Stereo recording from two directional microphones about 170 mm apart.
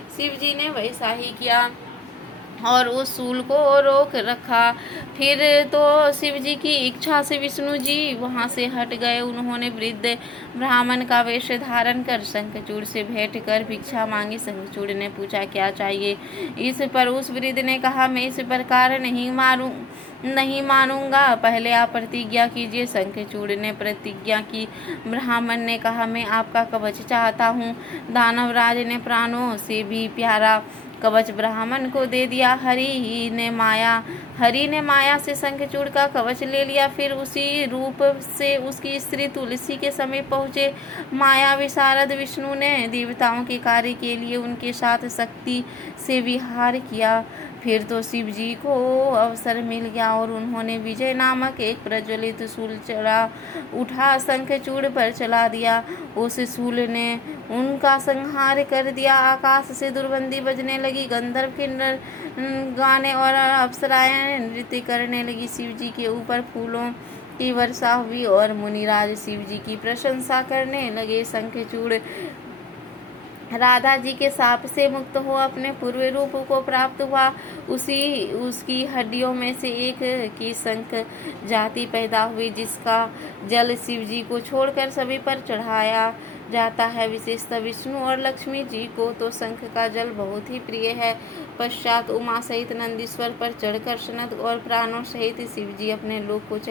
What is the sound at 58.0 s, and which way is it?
A woman's voice, 20° left (ahead or behind).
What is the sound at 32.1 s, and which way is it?
Music, 5° left (ahead or behind).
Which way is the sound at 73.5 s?
15° left (ahead or behind).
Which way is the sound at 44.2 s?
5° left (ahead or behind).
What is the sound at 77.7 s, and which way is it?
A woman's voice, 10° left (ahead or behind).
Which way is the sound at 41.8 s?
15° left (ahead or behind).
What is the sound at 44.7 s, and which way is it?
A woman's voice, 15° left (ahead or behind).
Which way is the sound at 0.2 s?
15° left (ahead or behind).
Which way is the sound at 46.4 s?
15° left (ahead or behind).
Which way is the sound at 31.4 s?
5° left (ahead or behind).